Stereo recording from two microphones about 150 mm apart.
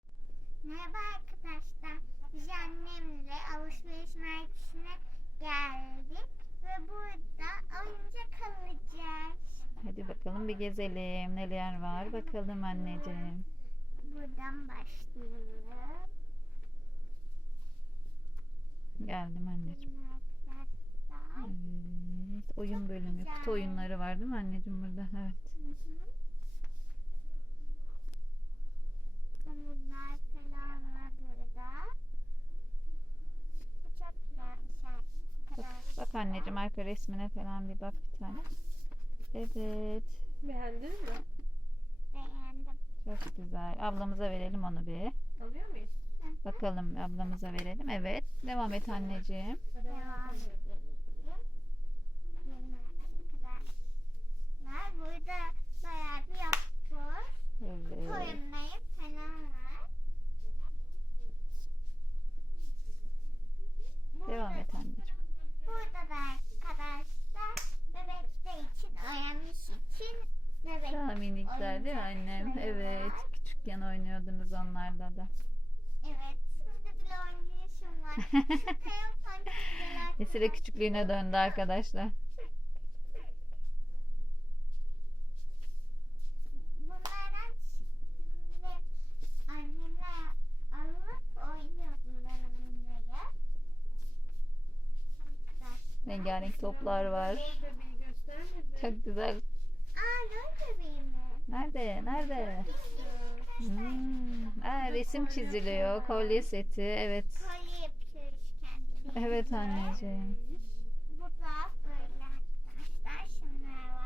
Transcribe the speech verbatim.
Merhaba arkadaşlar. Biz annemle alışveriş merkezine geldik ve burada oyuncak alacağız. Hadi bakalım bir gezelim. Neler var bakalım anneciğim. Buradan başlayalım. Geldim anneciğim. Evet, oyun bölümü. Kutu oyunları var değil mi anneciğim burada? Evet. Bunlar falan var burada. Bu çok güzel. Bak, bak anneciğim arka resmine falan bir bak bir tane. Evet. Beğendin mi? Beğendim. Çok güzel. Ablamıza verelim onu bir. Alıyor muyuz? Bakalım ablamıza verelim. Evet. Devam et anneciğim. Devam edelim. Burada bayağı bir yapboz. Evet. Koyunlayıp falan var. Burada, devam et anneciğim. Burada da arkadaşlar bebekler için, oynamış için bebek. Daha minikler değil mi annem? Evet. Var. Küçükken oynuyordunuz onlarla da. Evet. Şurada bile oynayışım var. Şu telefon çok güzel. Esile küçüklüğüne döndü arkadaşlar. Bunlardan şimdi annemle alıp oynuyor bunların onları. Rengarenk toplar var. Çok güzel. Aa, göl bebeği mi? Nerede? Nerede? Hmm. Aa, resim çiziliyor. Kolye seti. Evet. Kolye yapıyoruz kendimize. Evet anneciğim. Bu da böyle arkadaşlar. Şunlar var.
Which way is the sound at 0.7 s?
15° right (ahead or behind).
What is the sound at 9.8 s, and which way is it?
Speech, 5° left (ahead or behind).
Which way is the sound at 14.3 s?
5° right (ahead or behind).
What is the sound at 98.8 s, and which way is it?
A woman's voice, 5° left (ahead or behind).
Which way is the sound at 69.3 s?
75° right (ahead or behind).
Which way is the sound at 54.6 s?
5° right (ahead or behind).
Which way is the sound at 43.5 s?
5° left (ahead or behind).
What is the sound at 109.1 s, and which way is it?
A woman's voice, 10° left (ahead or behind).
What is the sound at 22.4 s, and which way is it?
Speech, centre (ahead or behind).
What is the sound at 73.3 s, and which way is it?
Speech, 10° left (ahead or behind).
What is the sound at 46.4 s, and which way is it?
A woman's voice, 5° left (ahead or behind).